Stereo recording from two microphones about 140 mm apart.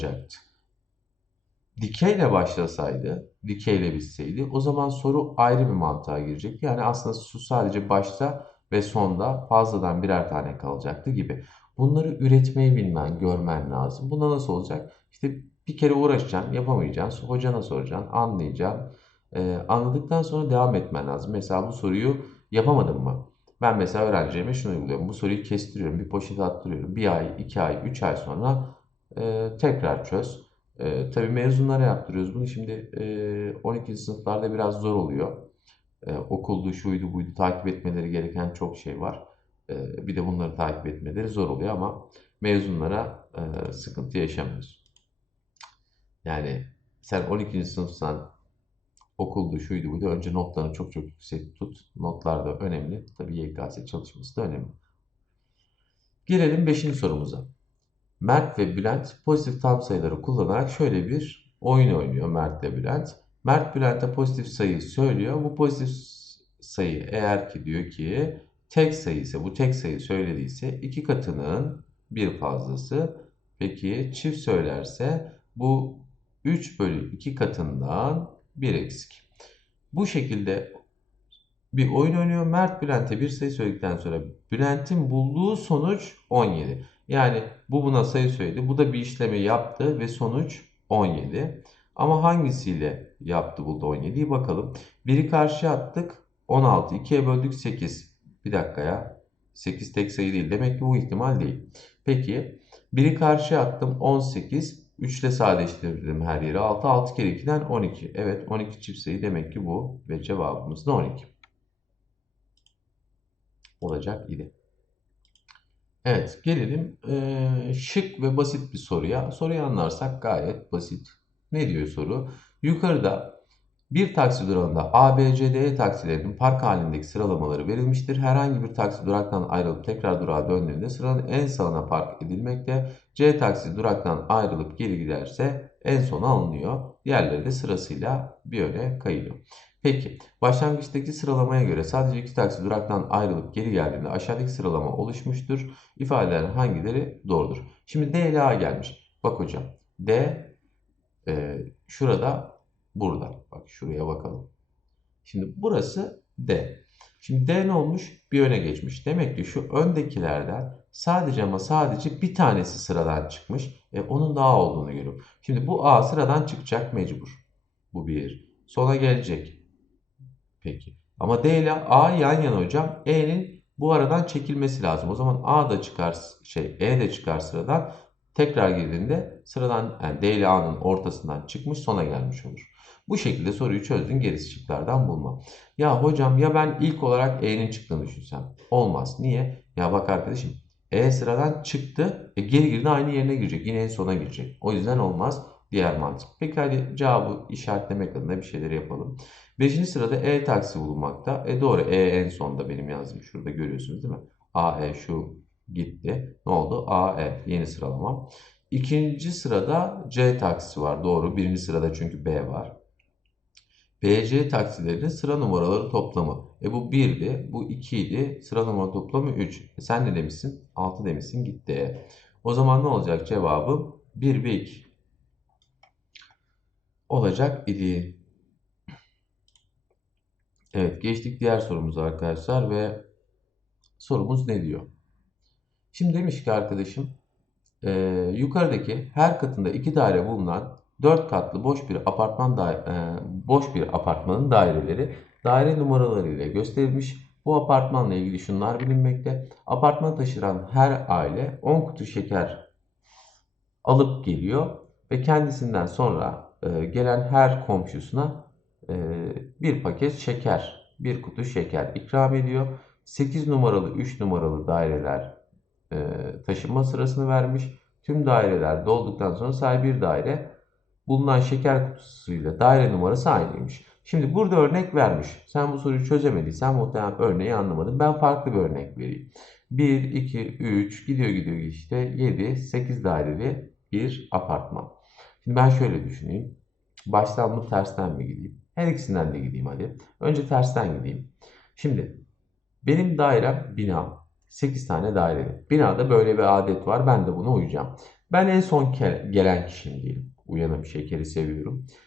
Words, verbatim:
olacaktı. Dikeyle başlasaydı, dikeyle bitseydi o zaman soru ayrı bir mantığa girecekti. Yani aslında su sadece başta ve sonda fazladan birer tane kalacaktı gibi. Bunları üretmeyi bilmen, görmen lazım. Bunda nasıl olacak? İşte bir kere uğraşacaksın, yapamayacaksın. Hocana soracaksın, anlayacaksın. Ee, anladıktan sonra devam etmen lazım. Mesela bu soruyu yapamadın mı? Ben mesela öğrencilerime şunu uyguluyorum. Bu soruyu kestiriyorum, bir poşete attırıyorum. Bir ay, iki ay, üç ay sonra e, tekrar çöz. E, tabii mezunlara yaptırıyoruz bunu. Şimdi e, on ikinci sınıflarda biraz zor oluyor. E, okuldu, şuydu, buydu takip etmeleri gereken çok şey var. E, bir de bunları takip etmeleri zor oluyor ama mezunlara e, sıkıntı yaşamıyoruz. Yani sen on ikinci sınıfsan, okuldu, şuydu, buydu. Önce notlarını çok çok yüksek tut. Notlar da önemli. Tabii Y K S çalışması da önemli. Gelelim beşinci sorumuza. Mert ve Bülent pozitif tam sayıları kullanarak şöyle bir oyun oynuyor Mert ile Bülent. Mert Bülent'e pozitif sayıyı söylüyor. Bu pozitif sayı eğer ki diyor ki tek sayı ise, bu tek sayı söylediyse iki katının bir fazlası. Peki çift söylerse bu üç bölü iki katından bir eksik. Bu şekilde bir oyun oynuyor. Mert Bülent'e bir sayı söyledikten sonra Bülent'in bulduğu sonuç on yedi. Yani bu buna sayı söyledi. Bu da bir işlemi yaptı ve sonuç on yedi. Ama hangisiyle yaptı buldu on yediyi bakalım. biri karşıya attık. on altı. ikiye böldük sekiz. Bir dakika ya. sekiz tek sayı değil. Demek ki bu ihtimal değil. Peki biri karşıya attım. on sekiz. üç ile sadeleştirdim her yeri. altı. altı kere ikiden on iki. Evet on iki çift sayı demek ki bu. Ve cevabımız da on iki. Olacak idi. Evet gelelim ee, şık ve basit bir soruya. Soruyu anlarsak gayet basit. Ne diyor soru? Yukarıda bir taksi durağında A, B, C, D taksilerinin park halindeki sıralamaları verilmiştir. Herhangi bir taksi duraktan ayrılıp tekrar durağa döndüğünde sıranın en sağına park edilmekte. C taksi duraktan ayrılıp geri giderse en sona alınıyor. Diğerleri de sırasıyla bir öne kayıyor. Peki başlangıçtaki sıralamaya göre sadece iki taksi duraktan ayrılıp geri geldiğinde aşağıdaki sıralama oluşmuştur. İfadelerin hangileri doğrudur? Şimdi D ile A gelmiş. Bak hocam D e, şurada burada. Bak şuraya bakalım. Şimdi burası D. Şimdi D ne olmuş? Bir öne geçmiş. Demek ki şu öndekilerden sadece ama sadece bir tanesi sıradan çıkmış. E, onun da A olduğunu görüyorum. Şimdi bu A sıradan çıkacak mecbur. Bu bir. Sona gelecek. Peki. Ama D ile A yan yana hocam. E'nin bu aradan çekilmesi lazım. O zaman A da çıkar, şey E de çıkar sıradan. Tekrar girdiğinde sıradan yani D ile A'nın ortasından çıkmış, sona gelmiş olur. Bu şekilde soruyu çözdün, gerisi şıklardan bulma. Ya hocam ya ben ilk olarak E'nin çıktığını düşünsem. Olmaz. Niye? Ya bak arkadaşım E sıradan çıktı. E geri girdi, aynı yerine girecek. Yine en sona girecek. O yüzden olmaz. Diğer mantık. Peki hadi cevabı işaretlemek adına bir şeyler yapalım. Beşinci sırada E taksi bulunmakta. E doğru. E en sonda benim yazdım. Şurada görüyorsunuz değil mi? A, E şu gitti. Ne oldu? A, E. Yeni sıralama. İkinci sırada C taksisi var. Doğru. Birinci sırada çünkü B var. B C taksilerinin sıra numaraları toplamı. E bu birdi. Bu ikiydi. Sıra numara toplamı üç. E sen ne demişsin? altı demişsin. Gitti E. O zaman ne olacak cevabım? bir ve iki. Olacak idi. Evet, geçtik diğer sorumuza arkadaşlar ve sorumuz ne diyor? Şimdi demiş ki arkadaşım e, yukarıdaki her katında iki daire bulunan dört katlı boş bir apartman da, e, boş bir apartmanın daireleri daire numaraları ile gösterilmiş. Bu apartmanla ilgili şunlar bilinmekte. Apartmana taşınan her aile on kutu şeker alıp geliyor ve kendisinden sonra e, gelen her komşusuna e, bir paket şeker, bir kutu şeker ikram ediyor. sekiz numaralı, üç numaralı daireler e, taşınma sırasını vermiş. Tüm daireler dolduktan sonra sadece bir daire bulunan şeker kutusuyla daire numarası aynıymış. Şimdi burada örnek vermiş. Sen bu soruyu çözemediysen muhtemelen örneği anlamadın. Ben farklı bir örnek vereyim. bir, iki, üç gidiyor gidiyor işte yedi, sekiz daireli bir apartman. Şimdi ben şöyle düşüneyim. Baştan mı tersten mi gideyim? Her ikisinden de gideyim hadi. Önce tersten gideyim. Şimdi benim dairem bina. sekiz tane daireli. Binada böyle bir adet var. Ben de buna uyacağım. Ben en son gelen kişiyim diyelim. Uyanım şekeri seviyorum.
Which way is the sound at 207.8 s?
10° right (ahead or behind).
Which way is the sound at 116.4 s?
Centre (ahead or behind).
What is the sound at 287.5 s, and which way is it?
Speech, centre (ahead or behind).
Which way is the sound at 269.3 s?
Centre (ahead or behind).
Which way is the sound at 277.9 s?
5° left (ahead or behind).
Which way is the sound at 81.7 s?
Centre (ahead or behind).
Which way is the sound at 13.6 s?
20° right (ahead or behind).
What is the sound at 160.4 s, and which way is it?
Speech, 25° right (ahead or behind).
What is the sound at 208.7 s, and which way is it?
A man's voice, centre (ahead or behind).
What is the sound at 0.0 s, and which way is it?
Speech, centre (ahead or behind).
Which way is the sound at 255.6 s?
Centre (ahead or behind).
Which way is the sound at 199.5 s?
Centre (ahead or behind).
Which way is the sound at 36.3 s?
Centre (ahead or behind).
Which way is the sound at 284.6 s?
20° right (ahead or behind).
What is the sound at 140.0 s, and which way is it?
Speech, 5° left (ahead or behind).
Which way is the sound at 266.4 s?
Centre (ahead or behind).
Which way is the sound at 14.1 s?
Centre (ahead or behind).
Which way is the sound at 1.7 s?
Centre (ahead or behind).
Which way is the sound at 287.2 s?
20° right (ahead or behind).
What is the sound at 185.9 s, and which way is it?
A man's voice, centre (ahead or behind).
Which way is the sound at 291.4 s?
5° left (ahead or behind).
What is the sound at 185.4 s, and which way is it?
Speech, 5° left (ahead or behind).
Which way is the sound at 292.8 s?
Centre (ahead or behind).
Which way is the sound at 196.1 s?
5° left (ahead or behind).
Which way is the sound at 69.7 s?
Centre (ahead or behind).